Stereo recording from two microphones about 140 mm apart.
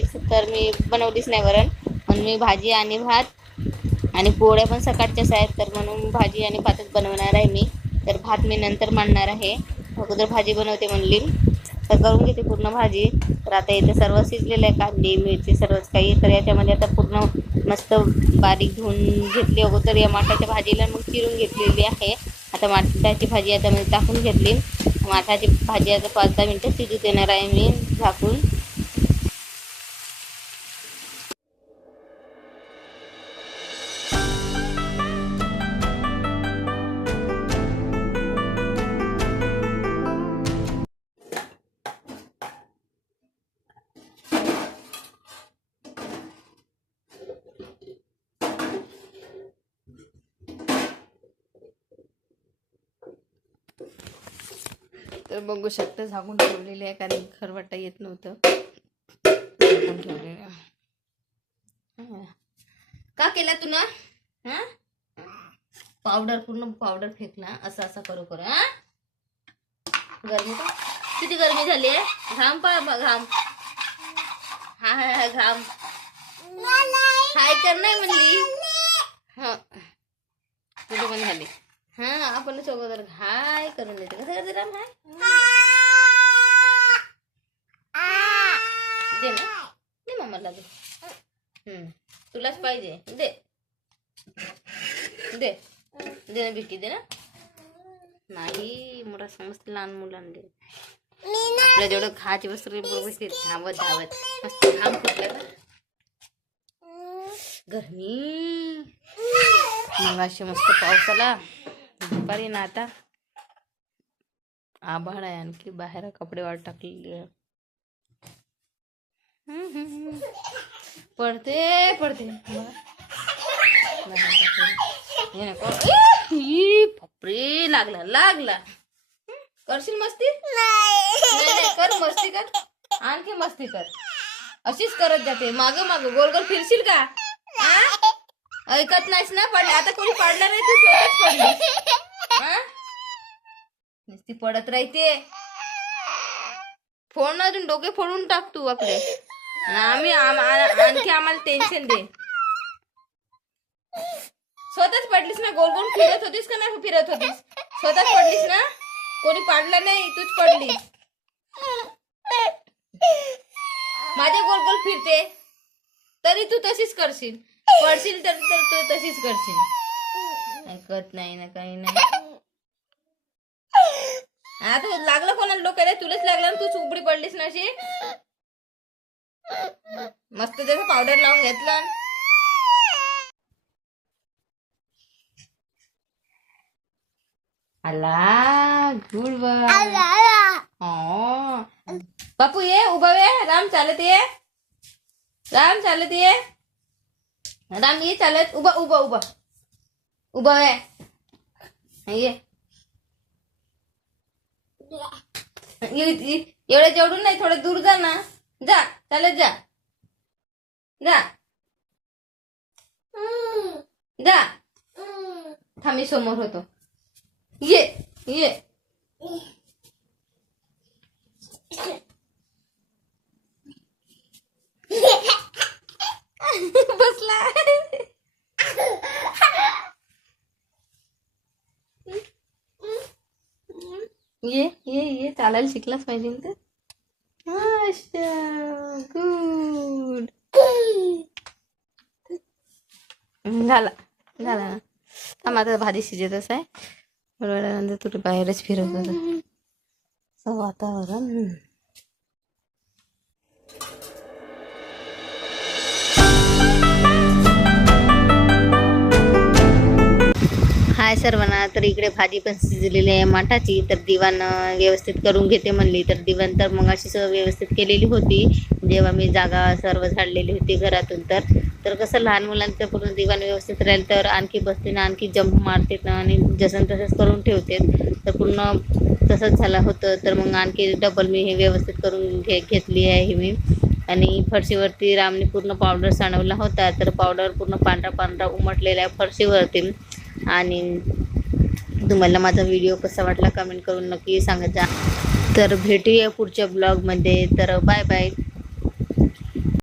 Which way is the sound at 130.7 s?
15° left (ahead or behind).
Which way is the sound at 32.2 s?
Centre (ahead or behind).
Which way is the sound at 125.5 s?
20° right (ahead or behind).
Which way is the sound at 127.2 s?
10° right (ahead or behind).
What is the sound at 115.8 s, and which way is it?
Speech, 5° left (ahead or behind).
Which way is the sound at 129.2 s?
40° right (ahead or behind).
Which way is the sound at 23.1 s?
Centre (ahead or behind).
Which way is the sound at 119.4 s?
25° right (ahead or behind).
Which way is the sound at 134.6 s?
25° right (ahead or behind).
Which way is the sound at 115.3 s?
10° right (ahead or behind).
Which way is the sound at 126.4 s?
10° left (ahead or behind).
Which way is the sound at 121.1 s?
30° right (ahead or behind).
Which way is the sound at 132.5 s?
5° right (ahead or behind).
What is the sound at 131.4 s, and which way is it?
A woman's voice, 40° right (ahead or behind).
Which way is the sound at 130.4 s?
5° left (ahead or behind).